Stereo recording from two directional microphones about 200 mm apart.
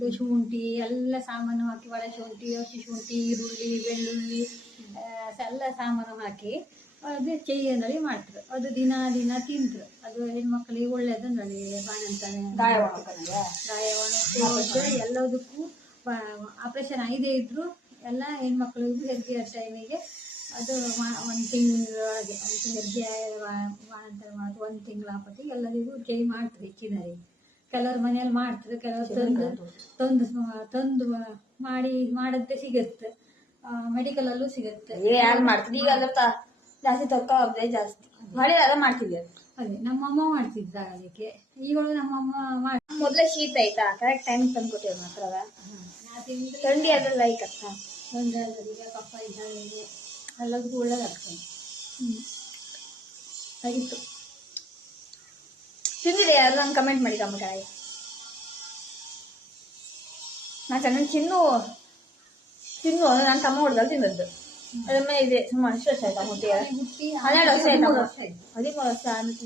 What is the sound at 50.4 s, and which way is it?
Speech, 15° right (ahead or behind).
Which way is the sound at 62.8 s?
10° left (ahead or behind).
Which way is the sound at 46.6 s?
10° left (ahead or behind).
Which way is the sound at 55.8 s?
10° left (ahead or behind).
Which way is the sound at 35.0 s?
10° left (ahead or behind).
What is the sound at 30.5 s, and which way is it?
A woman's voice, 10° right (ahead or behind).